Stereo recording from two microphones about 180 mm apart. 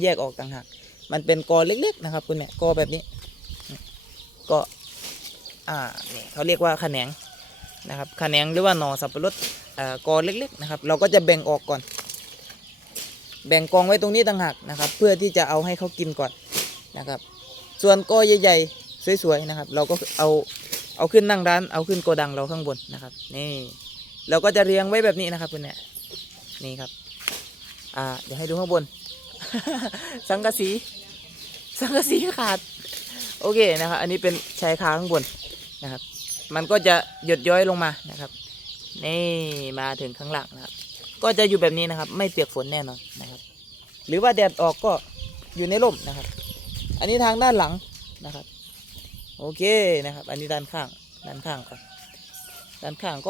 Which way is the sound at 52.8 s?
5° left (ahead or behind).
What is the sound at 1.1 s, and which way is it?
Speech, 25° left (ahead or behind).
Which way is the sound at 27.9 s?
10° left (ahead or behind).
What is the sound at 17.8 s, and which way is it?
Speech, 20° left (ahead or behind).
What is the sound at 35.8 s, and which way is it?
Speech, 5° left (ahead or behind).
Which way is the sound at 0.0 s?
15° left (ahead or behind).